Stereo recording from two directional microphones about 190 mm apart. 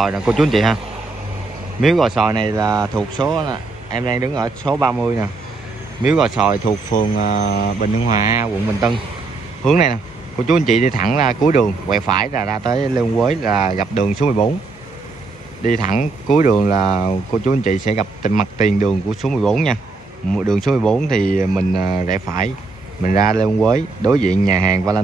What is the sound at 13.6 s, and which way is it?
Speech, 40° left (ahead or behind).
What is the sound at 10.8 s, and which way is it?
Speech, 45° left (ahead or behind).